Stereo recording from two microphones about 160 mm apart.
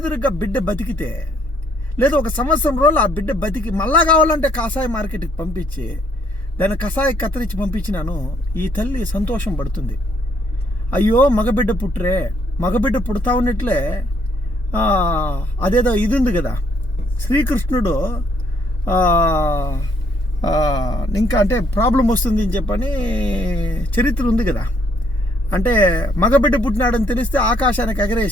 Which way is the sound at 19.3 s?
15° left (ahead or behind).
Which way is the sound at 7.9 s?
10° left (ahead or behind).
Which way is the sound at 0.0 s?
10° left (ahead or behind).